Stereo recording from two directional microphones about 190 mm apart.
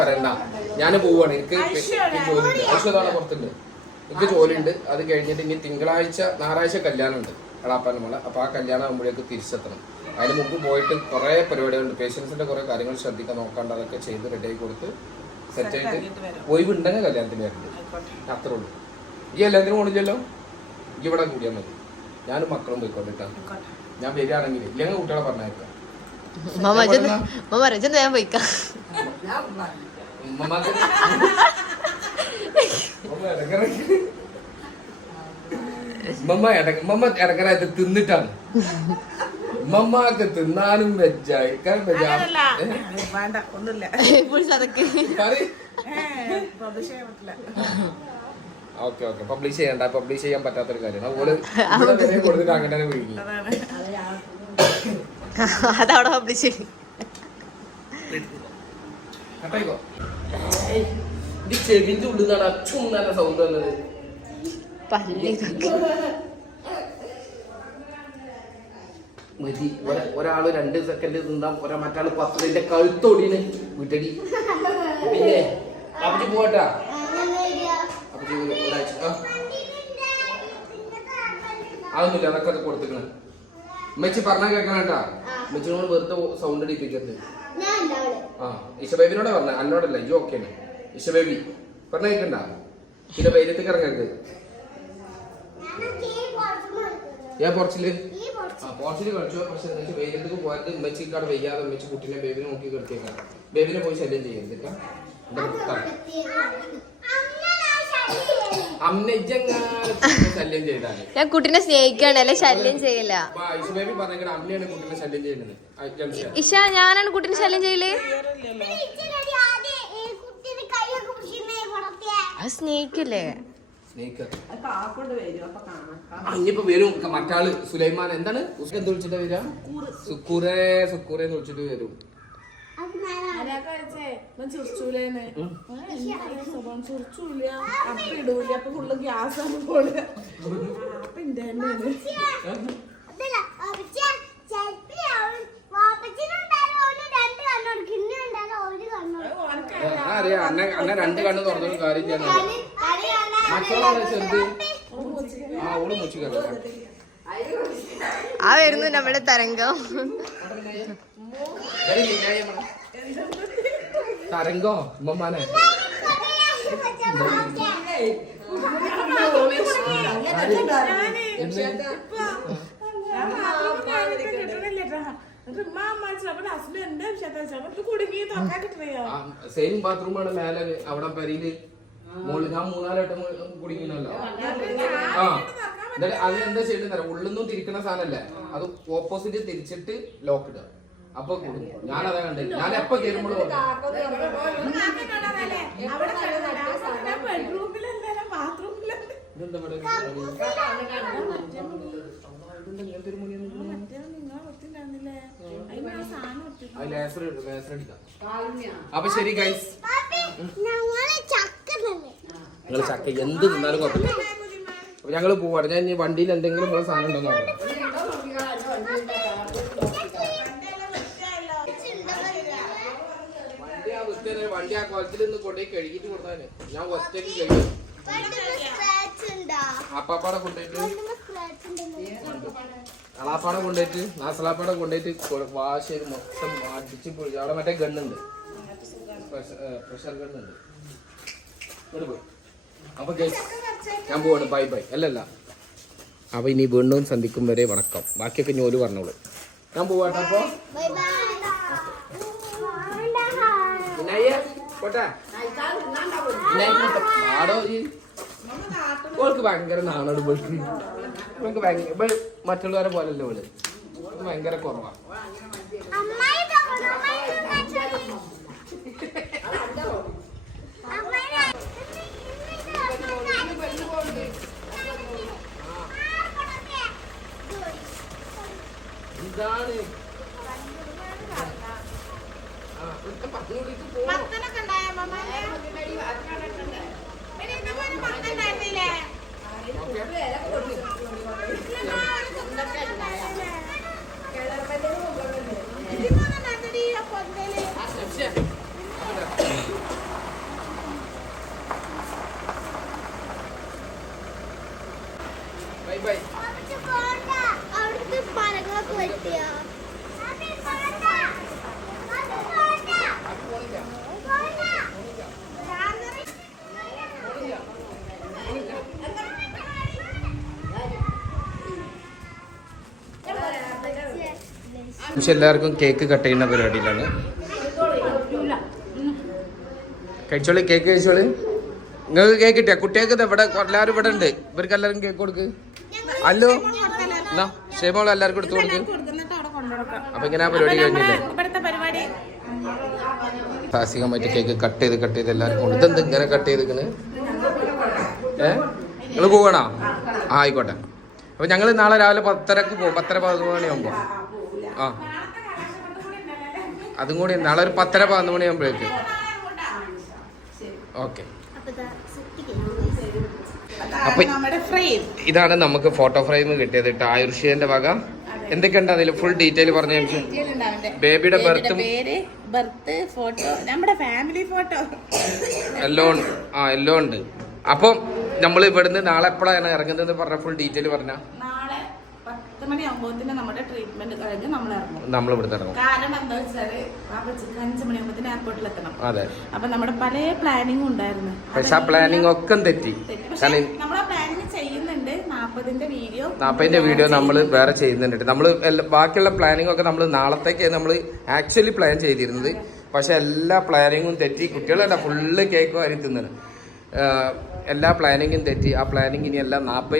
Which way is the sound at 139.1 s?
15° right (ahead or behind).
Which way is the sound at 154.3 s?
5° right (ahead or behind).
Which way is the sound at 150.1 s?
10° right (ahead or behind).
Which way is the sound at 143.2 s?
Centre (ahead or behind).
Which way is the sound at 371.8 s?
60° right (ahead or behind).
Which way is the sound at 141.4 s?
5° right (ahead or behind).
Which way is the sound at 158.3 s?
15° right (ahead or behind).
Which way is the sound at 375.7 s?
5° right (ahead or behind).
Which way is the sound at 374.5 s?
40° right (ahead or behind).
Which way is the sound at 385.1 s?
10° right (ahead or behind).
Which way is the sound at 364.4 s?
5° right (ahead or behind).